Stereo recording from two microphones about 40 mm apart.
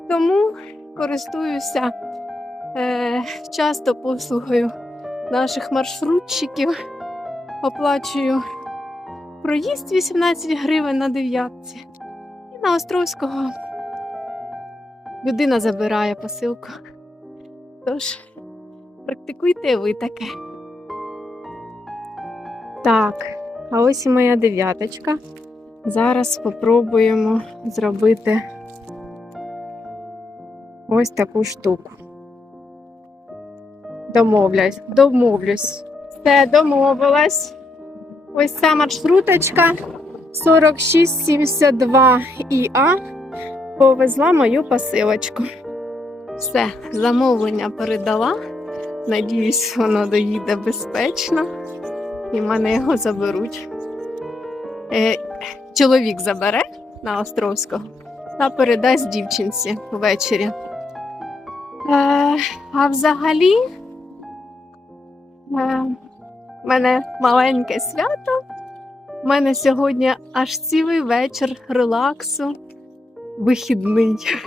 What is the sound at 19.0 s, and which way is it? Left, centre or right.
Speech, centre.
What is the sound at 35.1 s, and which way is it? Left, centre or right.
A woman's voice, right.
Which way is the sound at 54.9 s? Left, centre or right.
Centre.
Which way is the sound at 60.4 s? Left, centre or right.
Centre.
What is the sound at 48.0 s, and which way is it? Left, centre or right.
Music, centre.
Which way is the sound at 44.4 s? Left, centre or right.
Centre.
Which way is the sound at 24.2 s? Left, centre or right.
Right.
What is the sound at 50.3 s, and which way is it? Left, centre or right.
Speech, centre.